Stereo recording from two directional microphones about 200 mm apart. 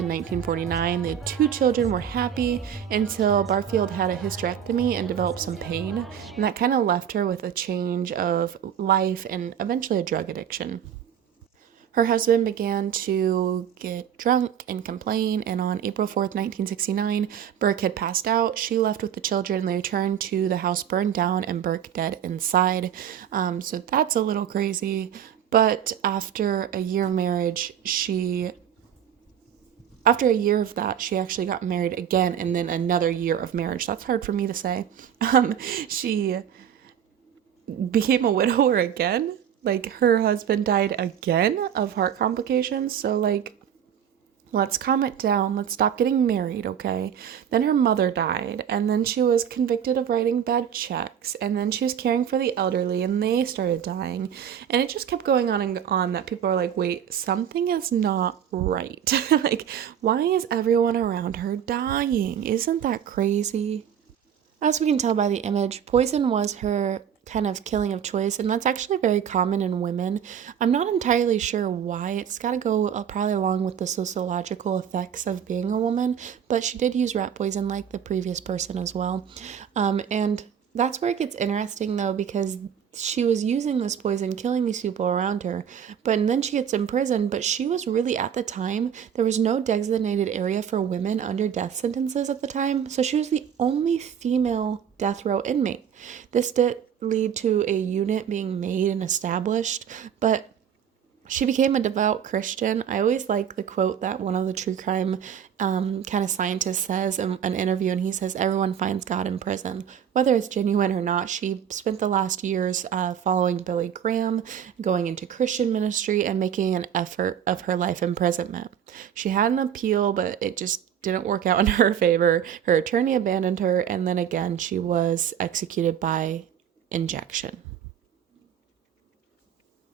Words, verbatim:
In nineteen forty-nine, the two children were happy until Barfield had a hysterectomy and developed some pain, and that kind of left her with a change of life and eventually a drug addiction. Her husband began to get drunk and complain, and on April fourth, nineteen sixty-nine, Burke had passed out. She left with the children. They returned to the house burned down and Burke dead inside. Um, so that's a little crazy. But after a year of marriage, she... After a year of that, she actually got married again, and then another year of marriage. That's hard for me to say. Um, she became a widower again. Like, her husband died again of heart complications. So, like, let's calm it down. Let's stop getting married, okay? Then her mother died, and then she was convicted of writing bad checks, and then she was caring for the elderly, and they started dying. And it just kept going on and on that people are like, wait, something is not right. Like, why is everyone around her dying? Isn't that crazy? As we can tell by the image, poison was her kind of killing of choice, and that's actually very common in women. I'm not entirely sure why. It's got to go uh, probably along with the sociological effects of being a woman, but she did use rat poison like the previous person as well. Um, and that's where it gets interesting though, because she was using this poison, killing these people around her, but and then she gets imprisoned, but she was really, at the time, there was no designated area for women under death sentences at the time, so she was the only female death row inmate. This did lead to a unit being made and established, but she became a devout Christian. I always like the quote that one of the true crime um, kind of scientists says in an interview, and he says, everyone finds God in prison. Whether it's genuine or not, she spent the last years uh, following Billy Graham, going into Christian ministry, and making an effort of her life imprisonment. She had an appeal, but it just didn't work out in her favor. Her attorney abandoned her, and then again, she was executed by injection.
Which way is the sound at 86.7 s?
40° right (ahead or behind).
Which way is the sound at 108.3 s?
35° right (ahead or behind).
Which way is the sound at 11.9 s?
45° right (ahead or behind).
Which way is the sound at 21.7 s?
45° right (ahead or behind).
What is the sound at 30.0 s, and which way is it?
Speech, 45° right (ahead or behind).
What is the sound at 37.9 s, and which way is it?
Speech, 50° right (ahead or behind).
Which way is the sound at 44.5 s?
50° right (ahead or behind).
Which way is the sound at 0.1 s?
45° right (ahead or behind).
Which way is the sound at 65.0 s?
35° right (ahead or behind).